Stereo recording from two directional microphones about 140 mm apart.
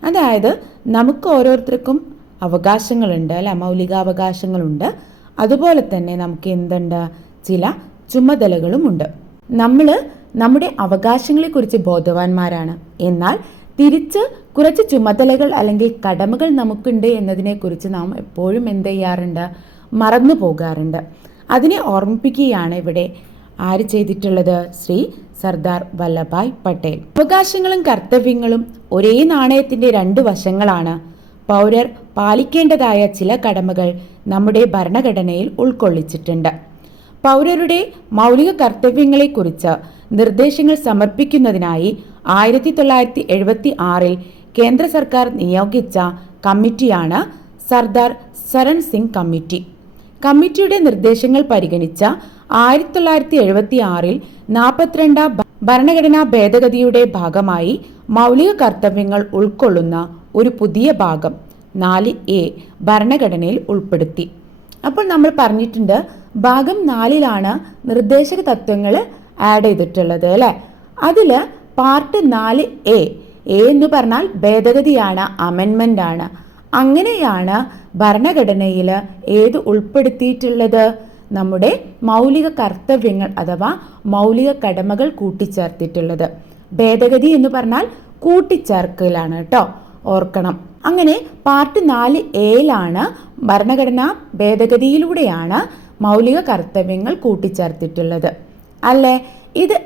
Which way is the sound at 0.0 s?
30° right (ahead or behind).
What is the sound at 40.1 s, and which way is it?
A woman's voice, 30° right (ahead or behind).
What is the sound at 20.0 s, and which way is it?
A woman's voice, 15° right (ahead or behind).